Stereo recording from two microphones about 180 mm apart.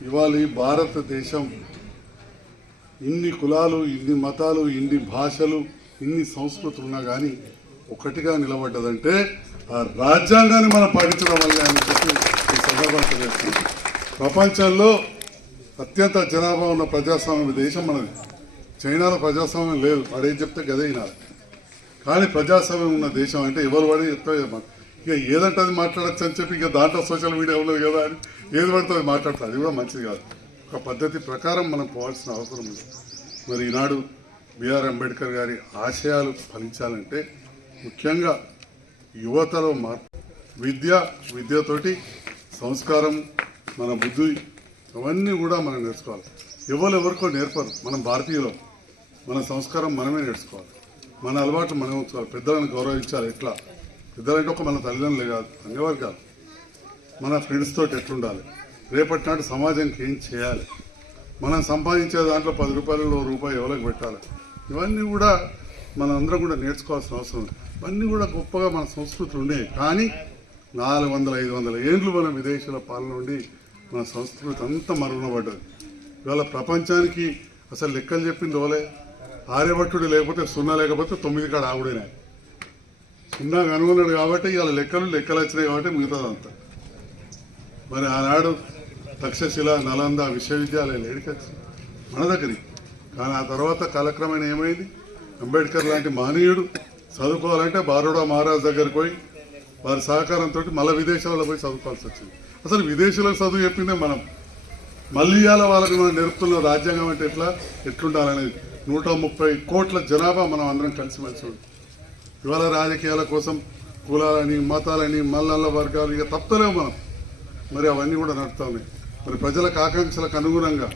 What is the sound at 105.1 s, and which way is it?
A man's voice, 25° right (ahead or behind).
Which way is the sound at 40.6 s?
20° right (ahead or behind).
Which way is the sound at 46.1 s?
5° right (ahead or behind).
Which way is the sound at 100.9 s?
20° right (ahead or behind).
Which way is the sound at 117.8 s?
20° right (ahead or behind).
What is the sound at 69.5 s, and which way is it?
A man's voice, 20° right (ahead or behind).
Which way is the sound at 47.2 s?
15° right (ahead or behind).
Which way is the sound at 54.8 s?
15° right (ahead or behind).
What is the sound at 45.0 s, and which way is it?
A man's voice, 20° right (ahead or behind).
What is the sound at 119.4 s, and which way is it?
A man's voice, 20° right (ahead or behind).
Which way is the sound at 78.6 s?
20° right (ahead or behind).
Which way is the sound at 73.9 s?
Centre (ahead or behind).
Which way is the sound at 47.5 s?
Centre (ahead or behind).